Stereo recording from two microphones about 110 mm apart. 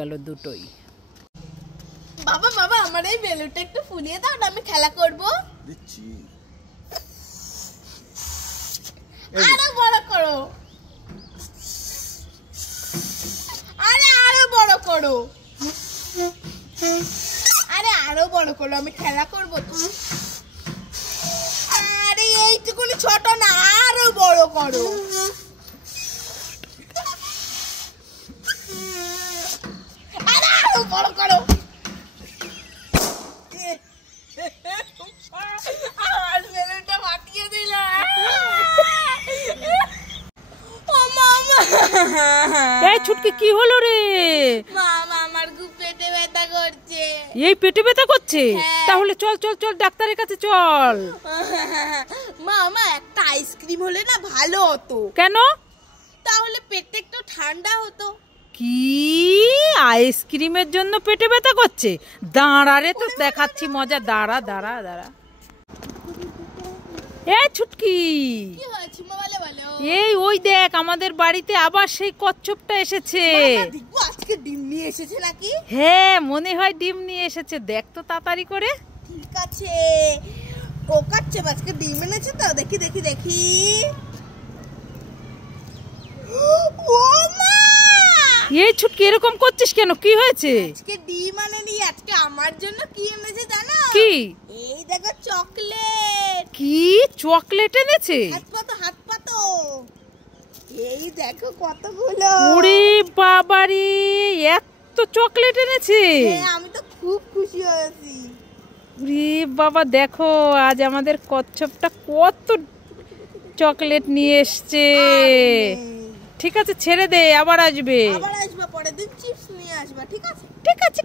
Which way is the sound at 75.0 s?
40° right (ahead or behind).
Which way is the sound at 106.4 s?
45° right (ahead or behind).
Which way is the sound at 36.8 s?
10° right (ahead or behind).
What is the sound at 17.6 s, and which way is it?
A child's voice, 30° right (ahead or behind).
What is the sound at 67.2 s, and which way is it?
Speech, 5° right (ahead or behind).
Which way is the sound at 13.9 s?
35° right (ahead or behind).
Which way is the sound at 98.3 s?
50° right (ahead or behind).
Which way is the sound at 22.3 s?
30° right (ahead or behind).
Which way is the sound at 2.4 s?
35° right (ahead or behind).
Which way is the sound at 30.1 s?
35° right (ahead or behind).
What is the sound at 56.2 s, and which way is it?
Speech, 45° right (ahead or behind).